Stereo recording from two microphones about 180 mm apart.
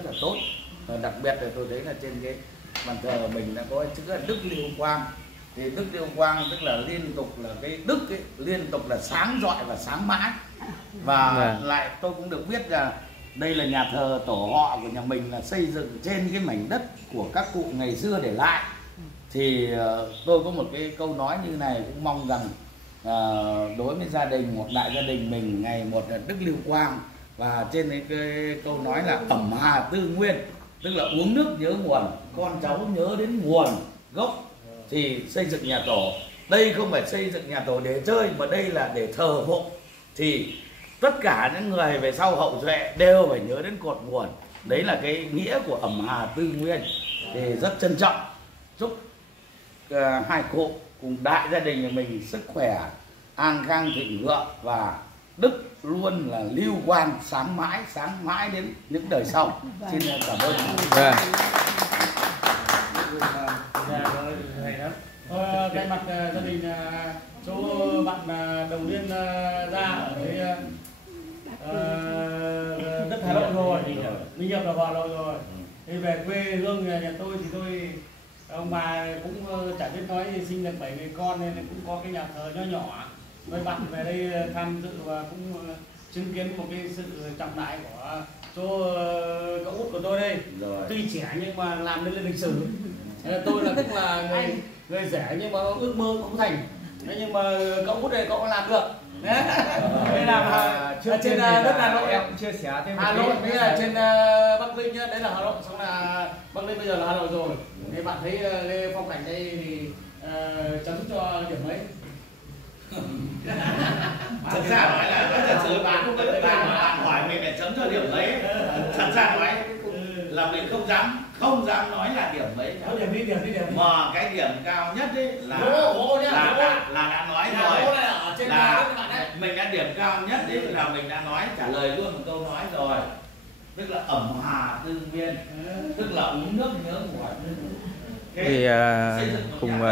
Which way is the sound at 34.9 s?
25° right (ahead or behind).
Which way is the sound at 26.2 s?
60° right (ahead or behind).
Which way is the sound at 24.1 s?
25° right (ahead or behind).